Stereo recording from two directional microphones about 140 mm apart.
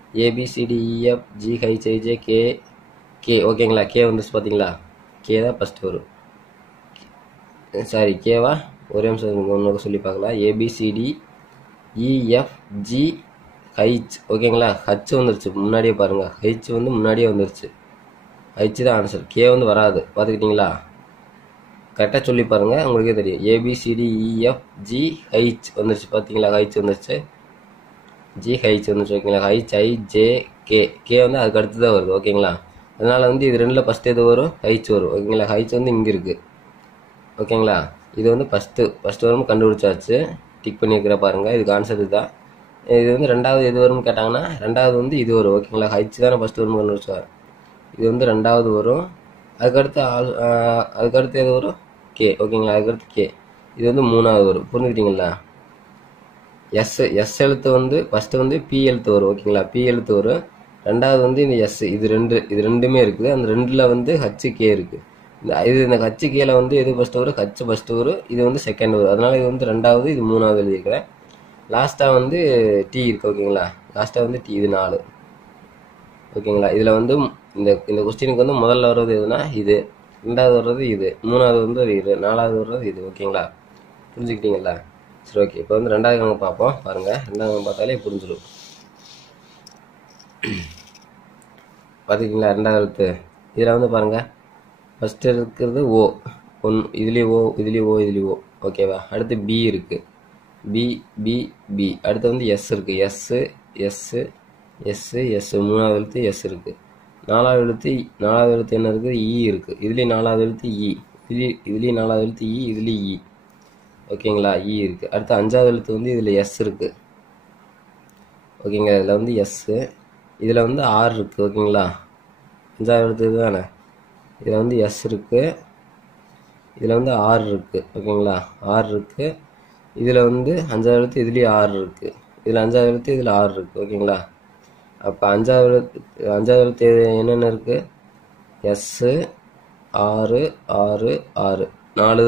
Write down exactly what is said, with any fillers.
A B C D E F G H I J K K ஓகேங்களா. K வந்துச்சு பார்த்தீங்களா, K தான் first வரும். சாரி கேவா ஒரே நிமிஷம் ஒன்று சொல்லி பார்க்கலாம். A B C D E F G H ஓகேங்களா. H வந்துருச்சு முன்னாடியே பாருங்கள், H வந்து முன்னாடியே வந்துருச்சு. H தான் ஆன்சர், K வந்து வராது. பார்த்துக்கிட்டிங்களா, கரெக்டாக சொல்லி பாருங்கள் உங்களுக்கே தெரியும். A B C D E F G H வந்துருச்சு பார்த்தீங்களா, H வந்துருச்சு, G H வந்துருச்சு ஓகேங்களா. H I J K K வந்து அதுக்கு அடுத்து தான் வருது ஓகேங்களா. அதனால் வந்து இது ரெண்டில் ஃபஸ்ட்டு எது வரும், H வரும் ஓகேங்களா. H வந்து இங்கே இருக்குது ஓகேங்களா. இது வந்து ஃபஸ்ட்டு ஃபஸ்ட்டு வரும் கண்டுபிடிச்சாச்சு, டிக் பண்ணியிருக்கிற பாருங்கள், இதுக்கு ஆன்சர் இதுதான். இது வந்து ரெண்டாவது எது வரும்னு கேட்டாங்கன்னா ரெண்டாவது வந்து இது வரும் ஓகேங்களா. H தானே ஃபஸ்ட்டு வரும் கண்டுபிடிச்சார், இது வந்து ரெண்டாவது வரும். அதுக்கடுத்து அதுக்கடுத்து எது வரும், K ஓகேங்களா. அதுக்கடுத்து K, இது வந்து மூணாவது வரும். புரிஞ்சுக்கிட்டீங்களா. எஸ் எஸ் எழுத்து வந்து ஃபஸ்ட்டு வந்து P எழுத்து வரும் ஓகேங்களா, P எழுத்து வரும். ரெண்டாவது வந்து இந்த எஸ், இது ரெண்டு இது ரெண்டுமே இருக்குது. அந்த ரெண்டில் வந்து H K இருக்குது. இந்த இது இந்த H Kல வந்து எது ஃபஸ்ட்டு வரும், H ஃபஸ்ட்டு வரும், இது வந்து செகண்ட் வரும். அதனால் இது வந்து ரெண்டாவது, இது மூணாவது எழுதியிருக்கிறேன். லாஸ்ட்டாக வந்து T இருக்குது ஓகேங்களா. லாஸ்ட்டாக வந்து T, இது நாலு ஓகேங்களா. இதில் வந்து இந்த இந்த கொஸ்டினுக்கு வந்து முதல்ல வர்றது எதுனா இது, ரெண்டாவது வர்றது இது, மூணாவது வந்து இது, நாலாவது வர்றது இது ஓகேங்களா. புரிஞ்சுக்கிட்டீங்களா. சரி ஓகே, இப்போ வந்து ரெண்டாவது கணக்கு பார்ப்போம். பாருங்கள், ரெண்டாவது கணக்கு பார்த்தாலே புரிஞ்சிடும். பார்த்துக்கிங்களா, ரெண்டாவது எழுத்து இதில் வந்து பாருங்கள், ஃபஸ்ட்டு இருக்கிறது ஓ ஒன், இதுலேயும் ஓ இதுலேயும் ஓ இதுலேயும் ஓ ஓகேவா. அடுத்து பி இருக்குது, பி பி பி. அடுத்து வந்து எஸ் இருக்குது, எஸ்ஸு எஸ்ஸு எஸ்ஸு எஸ்ஸு. மூணாவது எழுத்து எஸ் இருக்குது. நாலாவது எழுத்து நாலாவது எழுத்து என்ன இருக்குது, இ இருக்குது. இதுலேயும் நாலாவது எழுத்து இ, இதுலேயும் இதுலேயும் நாலாவது எழுத்து இ, இதுலேயும் இ ஓகேங்களா, இ இருக்குது. அடுத்து அஞ்சாவது எழுத்து வந்து இதில் எஸ் இருக்குது ஓகேங்களா. இதில் வந்து எஸ்ஸு, இதில் வந்து ஆர் இருக்குது ஓகேங்களா. அஞ்சாவது எழுத்து தானே, இதில் வந்து எஸ் இருக்குது, இதில் வந்து ஆர் இருக்குது ஓகேங்களா, ஆர் இருக்குது. இதில் வந்து அஞ்சாவது எழுத்து இதுலேயும் ஆறு இருக்குது, இதில் அஞ்சாவது எழுத்து இதில் ஆறு இருக்குது ஓகேங்களா. அப்போ அஞ்சாவது எழுத்து அஞ்சாவது எழுத்து என்னென்ன இருக்குது, எஸ்ஸு ஆறு ஆறு ஆறு நாலு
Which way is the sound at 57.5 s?
45° left (ahead or behind).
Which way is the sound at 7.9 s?
50° left (ahead or behind).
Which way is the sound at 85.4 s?
40° left (ahead or behind).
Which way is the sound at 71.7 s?
50° left (ahead or behind).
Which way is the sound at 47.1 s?
35° left (ahead or behind).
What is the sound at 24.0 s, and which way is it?
Speech, 45° left (ahead or behind).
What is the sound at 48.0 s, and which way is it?
Speech, 50° left (ahead or behind).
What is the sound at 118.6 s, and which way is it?
Speech, 55° left (ahead or behind).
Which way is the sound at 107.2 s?
50° left (ahead or behind).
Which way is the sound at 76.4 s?
45° left (ahead or behind).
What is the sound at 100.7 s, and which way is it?
Speech, 50° left (ahead or behind).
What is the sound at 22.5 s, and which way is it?
Speech, 45° left (ahead or behind).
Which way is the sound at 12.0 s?
50° left (ahead or behind).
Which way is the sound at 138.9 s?
55° left (ahead or behind).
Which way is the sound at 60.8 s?
55° left (ahead or behind).